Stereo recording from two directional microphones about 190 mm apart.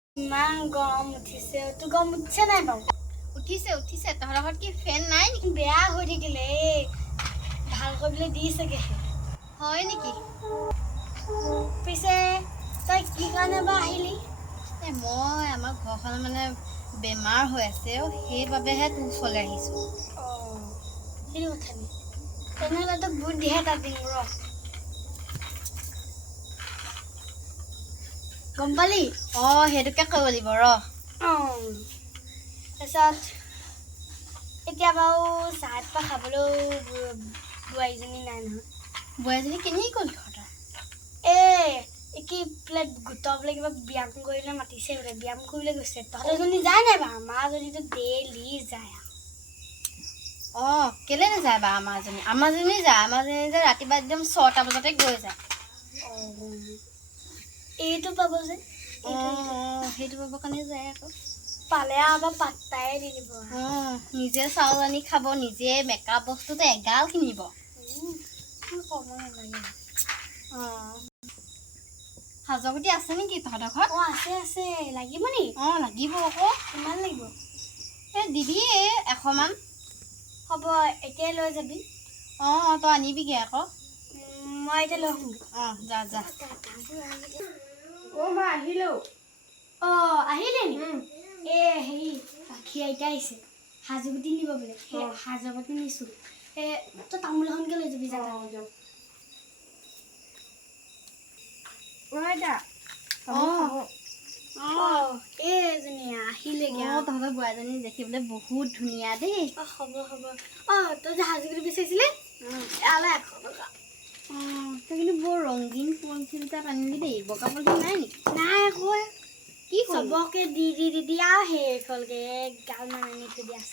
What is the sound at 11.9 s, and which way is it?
A woman's voice, 5° left (ahead or behind).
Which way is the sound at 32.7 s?
Centre (ahead or behind).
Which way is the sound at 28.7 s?
Centre (ahead or behind).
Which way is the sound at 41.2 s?
5° right (ahead or behind).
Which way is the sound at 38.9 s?
5° left (ahead or behind).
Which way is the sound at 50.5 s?
5° left (ahead or behind).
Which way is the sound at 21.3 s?
Centre (ahead or behind).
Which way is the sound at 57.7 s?
Centre (ahead or behind).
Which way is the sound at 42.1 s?
Centre (ahead or behind).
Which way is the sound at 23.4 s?
5° left (ahead or behind).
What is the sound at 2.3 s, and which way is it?
A child's voice, 10° left (ahead or behind).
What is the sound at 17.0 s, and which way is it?
A woman's voice, 5° left (ahead or behind).